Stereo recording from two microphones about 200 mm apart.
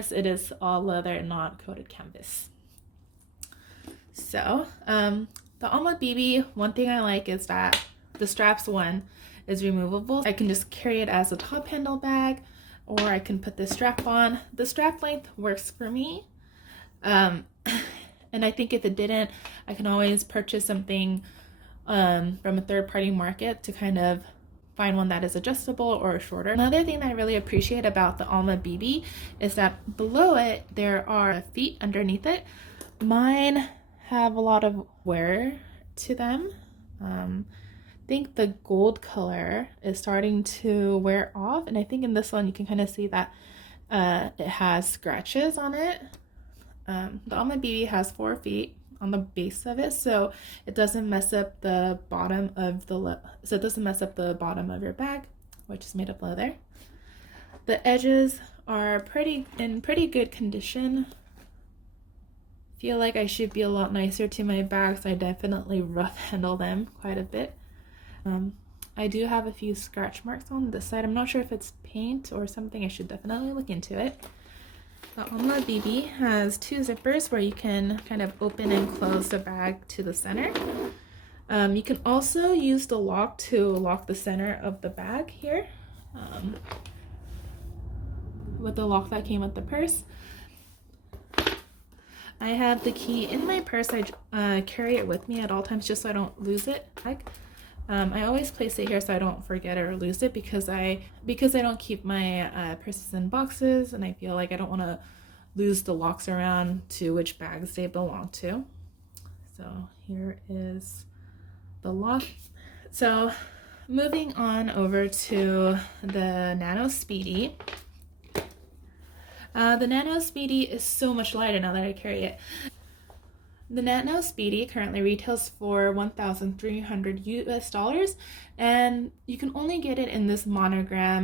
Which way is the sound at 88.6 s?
35° right (ahead or behind).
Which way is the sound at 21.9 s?
40° right (ahead or behind).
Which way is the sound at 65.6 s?
40° right (ahead or behind).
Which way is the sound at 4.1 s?
40° right (ahead or behind).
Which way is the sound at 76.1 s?
50° right (ahead or behind).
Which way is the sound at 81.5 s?
45° right (ahead or behind).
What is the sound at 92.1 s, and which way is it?
A woman's voice, 45° right (ahead or behind).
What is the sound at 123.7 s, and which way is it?
A woman's voice, 40° right (ahead or behind).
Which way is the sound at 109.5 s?
45° right (ahead or behind).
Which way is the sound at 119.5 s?
45° right (ahead or behind).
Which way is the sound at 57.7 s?
40° right (ahead or behind).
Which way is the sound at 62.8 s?
40° right (ahead or behind).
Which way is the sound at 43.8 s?
35° right (ahead or behind).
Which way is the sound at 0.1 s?
35° right (ahead or behind).